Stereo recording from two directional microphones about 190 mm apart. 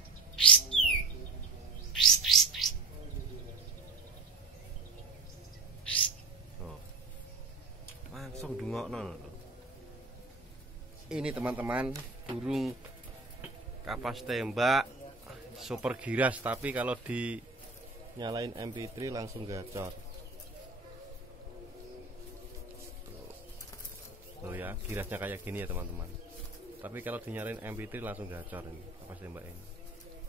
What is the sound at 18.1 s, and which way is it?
Speech, 20° right (ahead or behind).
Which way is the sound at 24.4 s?
10° right (ahead or behind).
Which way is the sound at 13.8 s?
Centre (ahead or behind).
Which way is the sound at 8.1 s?
Centre (ahead or behind).